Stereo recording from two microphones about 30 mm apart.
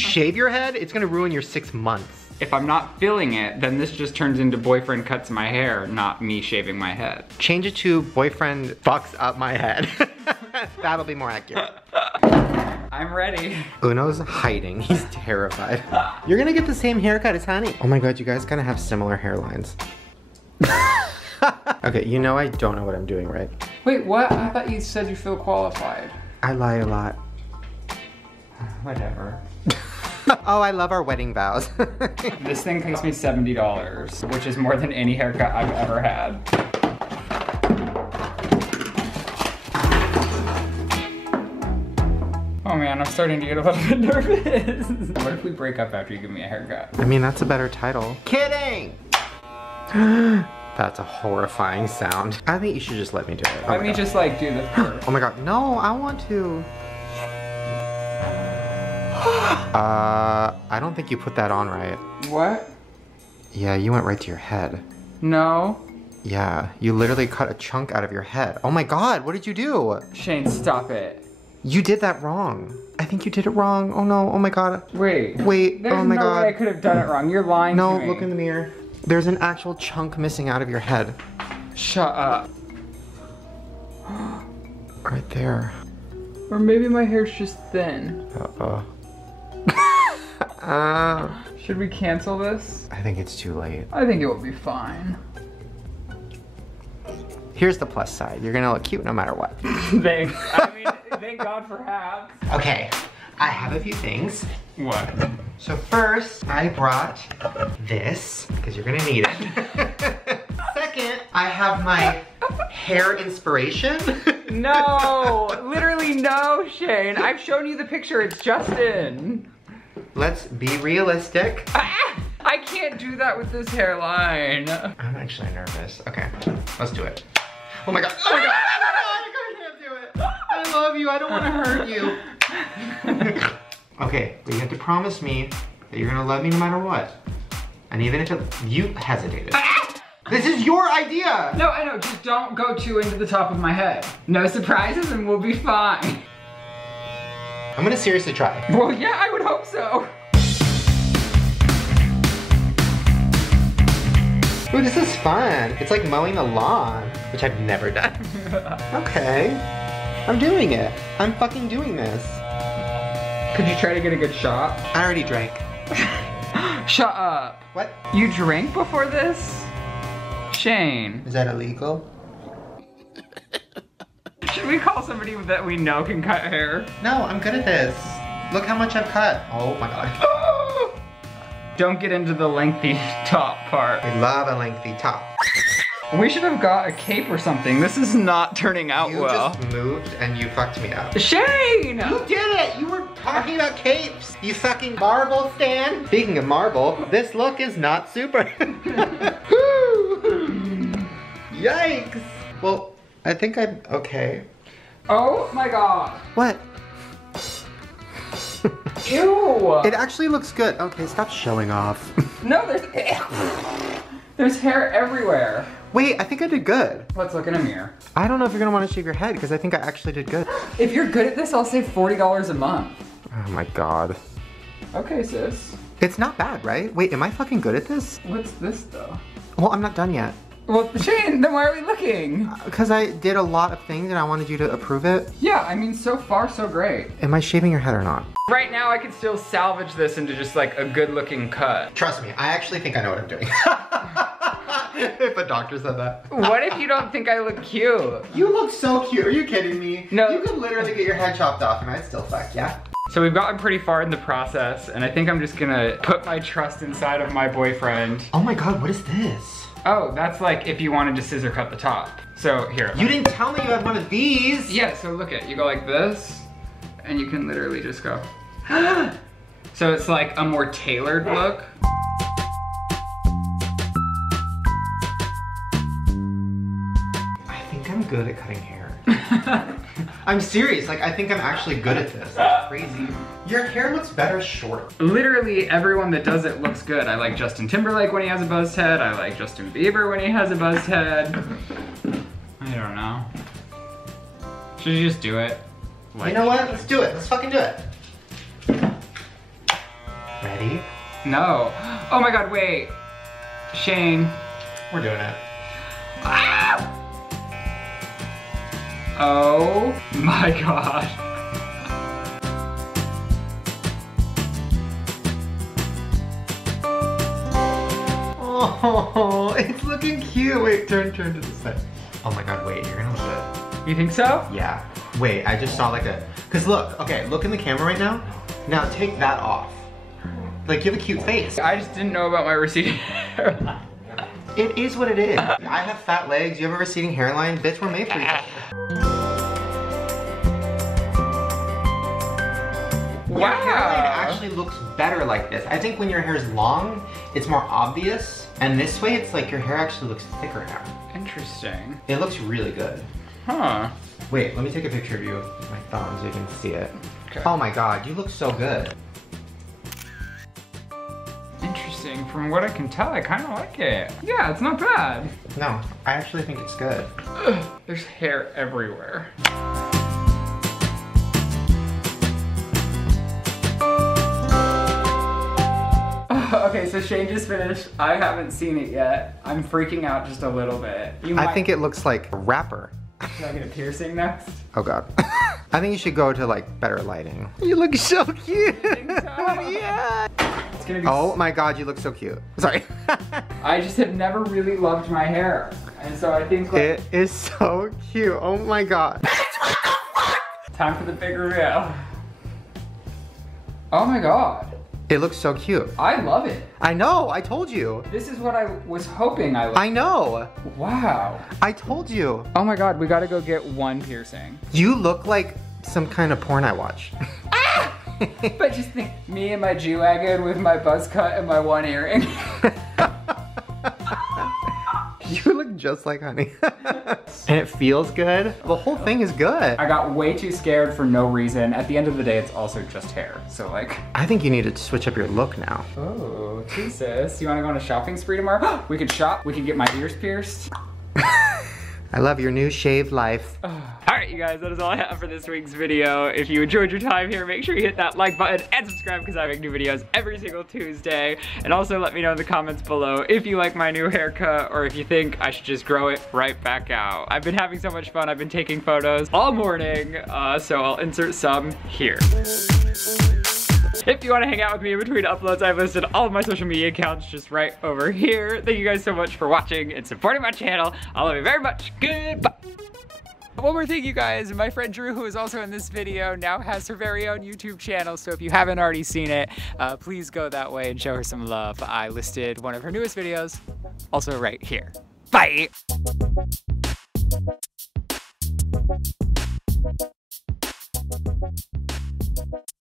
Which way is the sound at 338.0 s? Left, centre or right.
Centre.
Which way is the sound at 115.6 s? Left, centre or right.
Right.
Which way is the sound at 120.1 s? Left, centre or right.
Centre.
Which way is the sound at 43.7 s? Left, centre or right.
Centre.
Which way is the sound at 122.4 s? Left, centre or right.
Centre.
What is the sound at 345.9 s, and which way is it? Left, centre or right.
Speech, left.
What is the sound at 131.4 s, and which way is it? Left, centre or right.
Speech, centre.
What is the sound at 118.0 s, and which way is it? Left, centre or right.
Speech, right.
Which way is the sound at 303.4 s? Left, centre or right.
Centre.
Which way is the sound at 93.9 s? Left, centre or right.
Right.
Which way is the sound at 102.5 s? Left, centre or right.
Centre.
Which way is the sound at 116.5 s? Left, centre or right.
Right.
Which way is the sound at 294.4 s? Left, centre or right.
Centre.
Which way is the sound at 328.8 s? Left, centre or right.
Left.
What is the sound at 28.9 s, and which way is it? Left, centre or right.
Music, centre.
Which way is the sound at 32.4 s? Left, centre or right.
Centre.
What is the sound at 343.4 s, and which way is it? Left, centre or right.
Speech, centre.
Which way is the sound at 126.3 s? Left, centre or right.
Centre.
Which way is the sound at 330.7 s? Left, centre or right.
Left.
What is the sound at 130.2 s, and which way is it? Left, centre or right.
Music, right.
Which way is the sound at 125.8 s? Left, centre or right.
Centre.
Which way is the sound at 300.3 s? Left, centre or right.
Centre.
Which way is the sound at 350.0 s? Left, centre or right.
Centre.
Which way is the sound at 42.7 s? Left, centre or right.
Centre.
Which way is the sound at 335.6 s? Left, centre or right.
Centre.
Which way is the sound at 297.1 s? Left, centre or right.
Centre.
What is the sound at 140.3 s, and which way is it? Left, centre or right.
Speech, centre.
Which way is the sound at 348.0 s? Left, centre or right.
Left.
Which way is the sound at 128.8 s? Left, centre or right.
Centre.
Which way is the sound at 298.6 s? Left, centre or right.
Centre.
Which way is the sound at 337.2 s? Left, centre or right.
Left.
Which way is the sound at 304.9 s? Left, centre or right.
Centre.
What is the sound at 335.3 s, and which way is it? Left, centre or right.
Speech, right.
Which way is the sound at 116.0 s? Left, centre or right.
Centre.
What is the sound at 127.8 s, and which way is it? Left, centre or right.
Speech, centre.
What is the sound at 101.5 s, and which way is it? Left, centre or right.
A man's voice, centre.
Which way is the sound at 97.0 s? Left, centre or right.
Centre.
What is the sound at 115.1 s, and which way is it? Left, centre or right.
A man's voice, centre.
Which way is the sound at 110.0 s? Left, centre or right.
Centre.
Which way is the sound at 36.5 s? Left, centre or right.
Centre.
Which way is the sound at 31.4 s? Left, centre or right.
Left.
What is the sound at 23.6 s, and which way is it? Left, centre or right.
Speech, centre.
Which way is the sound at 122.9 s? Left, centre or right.
Centre.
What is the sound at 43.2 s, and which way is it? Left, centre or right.
Speech, centre.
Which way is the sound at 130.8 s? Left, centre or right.
Centre.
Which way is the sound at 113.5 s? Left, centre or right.
Centre.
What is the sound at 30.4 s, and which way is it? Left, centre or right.
Speech, centre.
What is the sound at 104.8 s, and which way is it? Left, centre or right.
Speech, centre.